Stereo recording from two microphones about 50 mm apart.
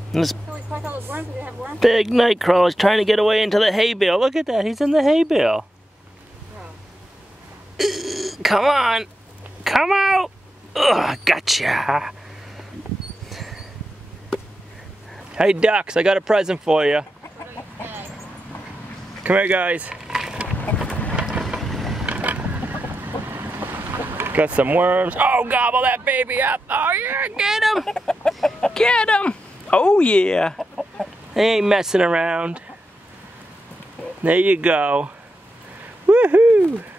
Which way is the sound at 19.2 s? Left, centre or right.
Right.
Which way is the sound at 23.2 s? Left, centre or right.
Right.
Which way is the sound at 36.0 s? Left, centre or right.
Right.